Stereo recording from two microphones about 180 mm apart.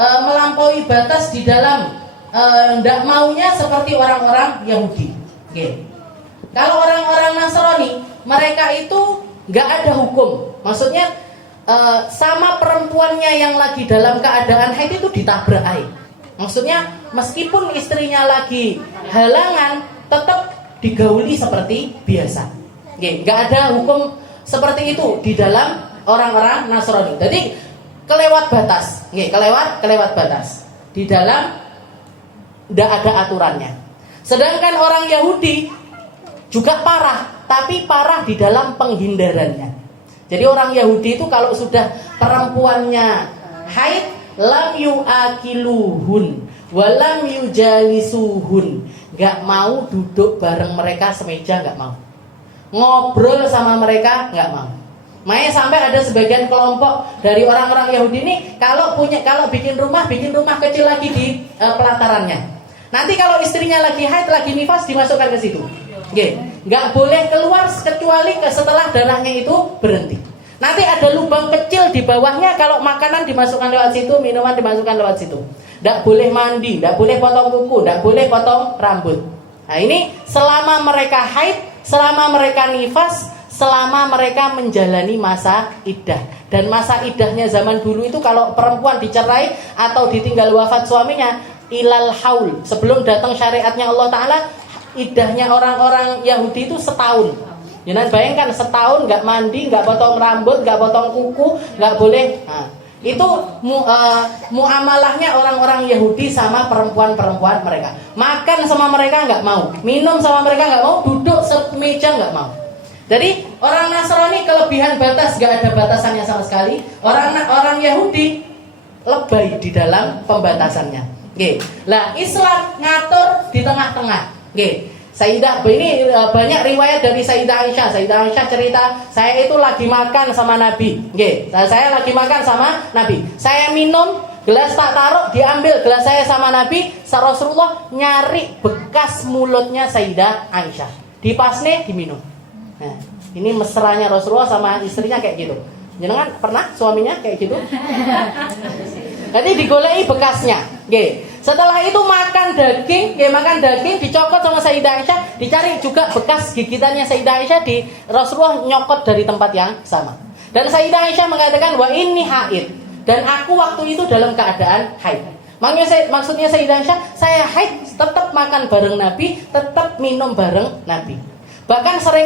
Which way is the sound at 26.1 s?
50° left (ahead or behind).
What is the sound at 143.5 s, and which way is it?
A woman's voice, 35° left (ahead or behind).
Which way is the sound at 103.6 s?
45° left (ahead or behind).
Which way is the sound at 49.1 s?
45° left (ahead or behind).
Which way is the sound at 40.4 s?
45° left (ahead or behind).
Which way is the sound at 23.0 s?
45° left (ahead or behind).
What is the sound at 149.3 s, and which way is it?
A woman's voice, 40° left (ahead or behind).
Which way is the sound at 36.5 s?
45° left (ahead or behind).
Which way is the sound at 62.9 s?
50° left (ahead or behind).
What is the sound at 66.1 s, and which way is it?
A woman's voice, 50° left (ahead or behind).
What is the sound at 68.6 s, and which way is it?
A woman's voice, 50° left (ahead or behind).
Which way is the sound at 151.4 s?
40° left (ahead or behind).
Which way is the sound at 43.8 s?
45° left (ahead or behind).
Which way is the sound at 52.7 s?
45° left (ahead or behind).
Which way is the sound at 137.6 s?
40° left (ahead or behind).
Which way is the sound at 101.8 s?
40° left (ahead or behind).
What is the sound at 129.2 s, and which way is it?
A woman's voice, 40° left (ahead or behind).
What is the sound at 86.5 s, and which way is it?
A woman's voice, 45° left (ahead or behind).